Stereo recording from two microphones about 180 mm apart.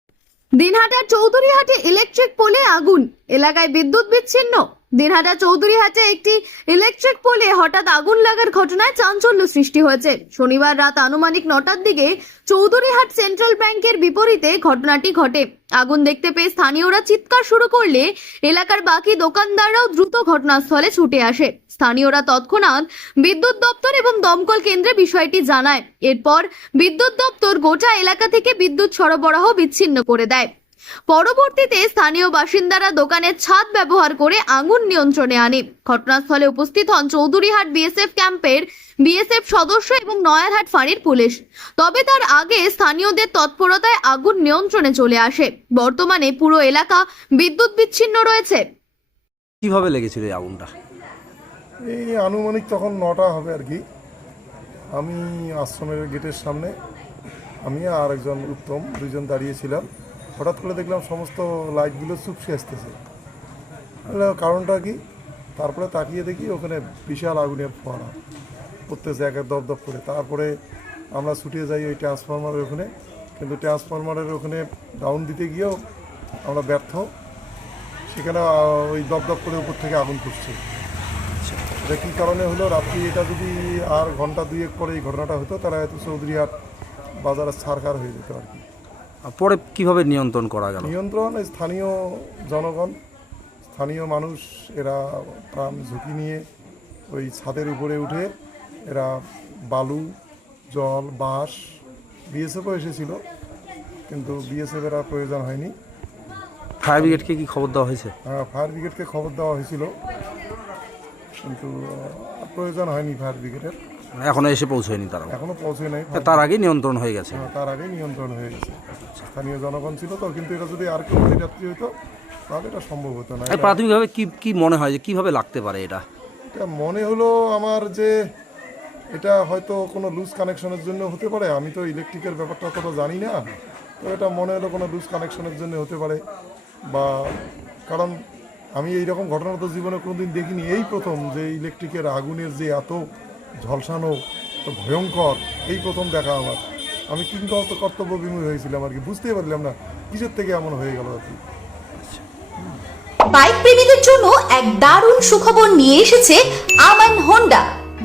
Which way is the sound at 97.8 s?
10° left (ahead or behind).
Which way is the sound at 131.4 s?
Centre (ahead or behind).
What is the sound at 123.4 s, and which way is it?
Speech, centre (ahead or behind).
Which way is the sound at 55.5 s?
15° left (ahead or behind).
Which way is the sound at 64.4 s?
15° left (ahead or behind).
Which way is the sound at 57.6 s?
15° left (ahead or behind).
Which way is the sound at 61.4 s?
5° right (ahead or behind).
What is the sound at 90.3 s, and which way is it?
Speech, 15° left (ahead or behind).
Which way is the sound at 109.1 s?
Centre (ahead or behind).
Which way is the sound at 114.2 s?
15° left (ahead or behind).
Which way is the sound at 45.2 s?
Centre (ahead or behind).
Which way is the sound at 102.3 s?
15° left (ahead or behind).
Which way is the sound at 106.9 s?
15° left (ahead or behind).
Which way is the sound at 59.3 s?
15° left (ahead or behind).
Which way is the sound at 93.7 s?
10° left (ahead or behind).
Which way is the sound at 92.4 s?
5° right (ahead or behind).